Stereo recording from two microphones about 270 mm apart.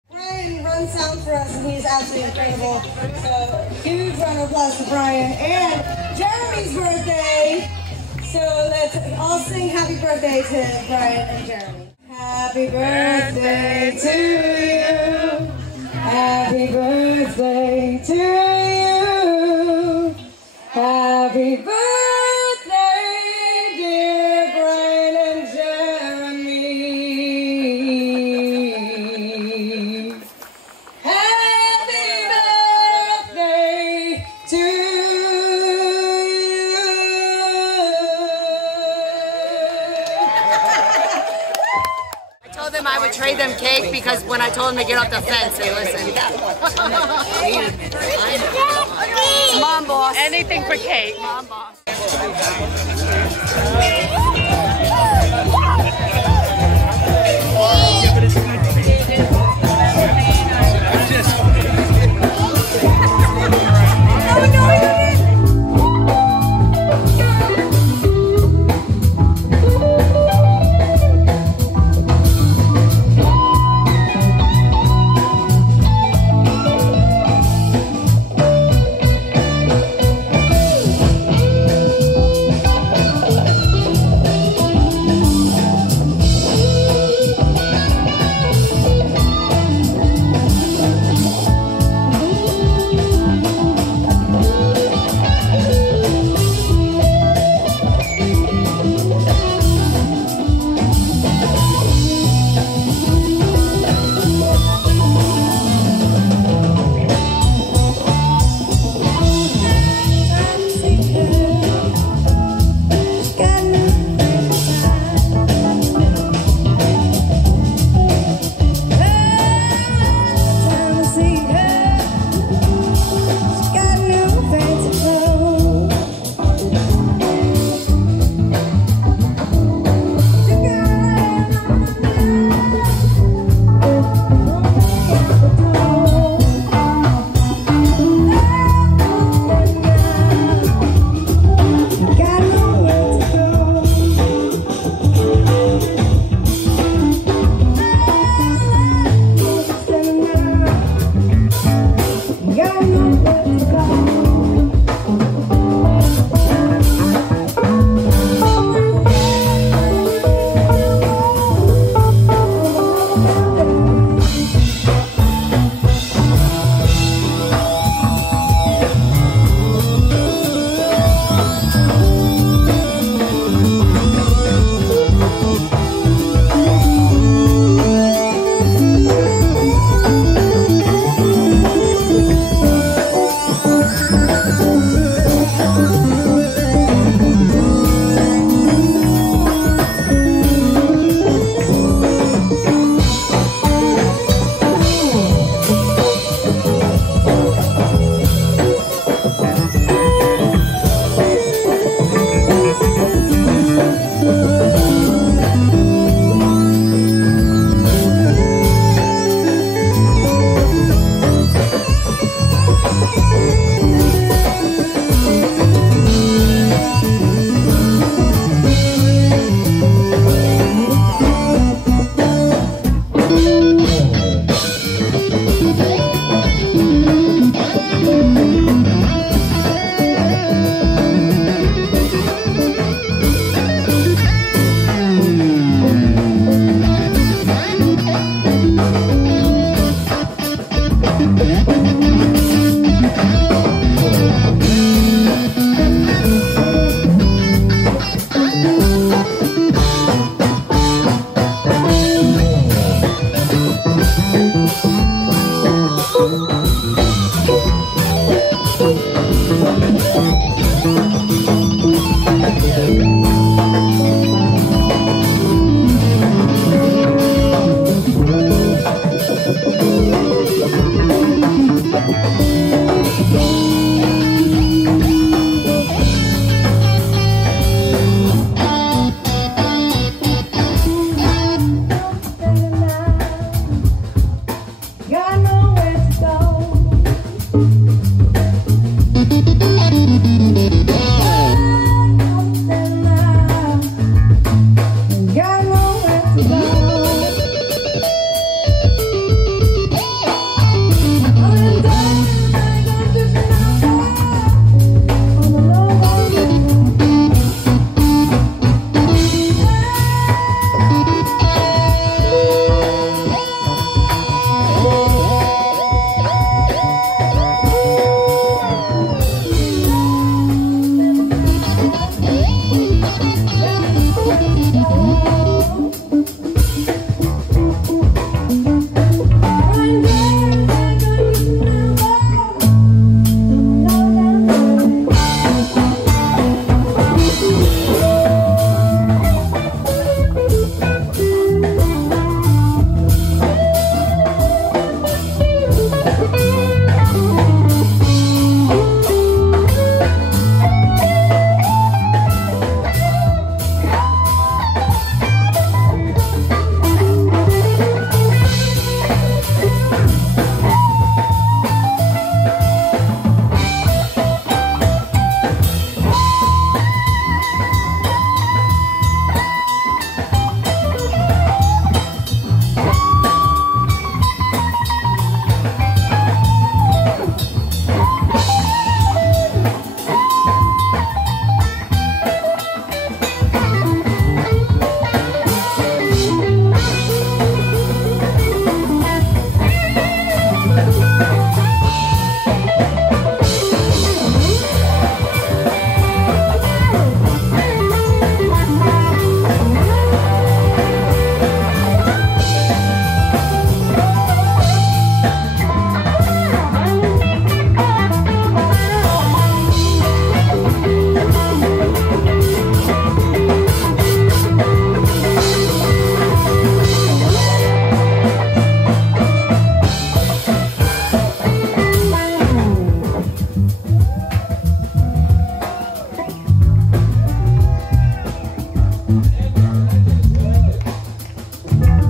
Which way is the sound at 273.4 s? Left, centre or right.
Centre.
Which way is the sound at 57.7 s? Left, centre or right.
Centre.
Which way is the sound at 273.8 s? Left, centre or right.
Left.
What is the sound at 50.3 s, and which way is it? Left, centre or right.
A woman's voice, centre.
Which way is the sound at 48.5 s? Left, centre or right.
Centre.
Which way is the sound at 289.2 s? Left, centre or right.
Centre.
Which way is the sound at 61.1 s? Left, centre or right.
Right.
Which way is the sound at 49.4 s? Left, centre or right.
Left.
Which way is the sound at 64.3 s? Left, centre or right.
Centre.